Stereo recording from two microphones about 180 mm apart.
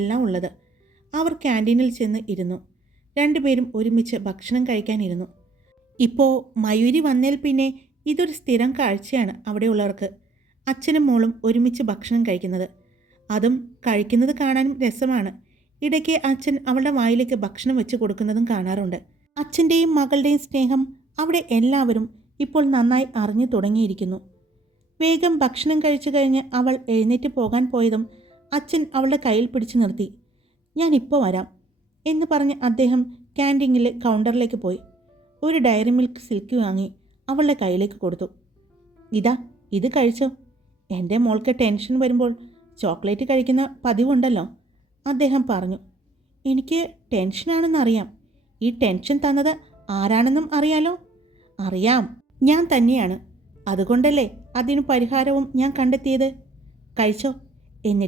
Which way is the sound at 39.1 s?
35° right (ahead or behind).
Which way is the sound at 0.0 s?
40° right (ahead or behind).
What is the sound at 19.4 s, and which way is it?
A woman's voice, 40° right (ahead or behind).